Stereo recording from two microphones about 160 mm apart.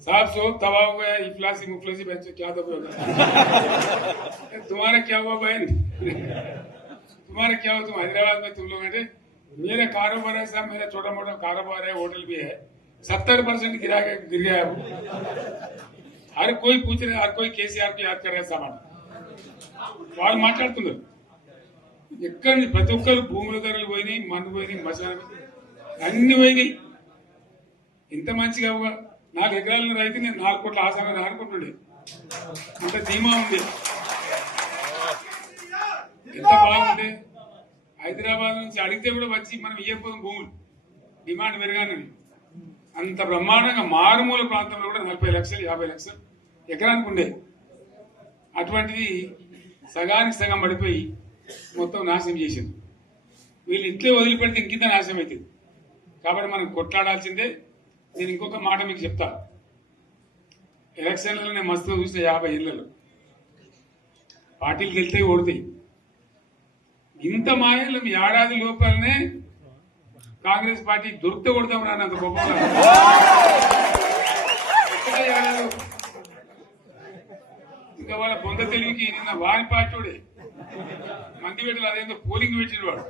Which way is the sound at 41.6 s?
60° left (ahead or behind).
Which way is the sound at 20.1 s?
55° left (ahead or behind).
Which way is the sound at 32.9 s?
60° left (ahead or behind).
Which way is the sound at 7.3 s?
55° left (ahead or behind).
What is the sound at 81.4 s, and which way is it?
A man's voice, 60° left (ahead or behind).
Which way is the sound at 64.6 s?
55° left (ahead or behind).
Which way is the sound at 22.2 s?
60° left (ahead or behind).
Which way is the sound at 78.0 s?
60° left (ahead or behind).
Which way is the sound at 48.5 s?
60° left (ahead or behind).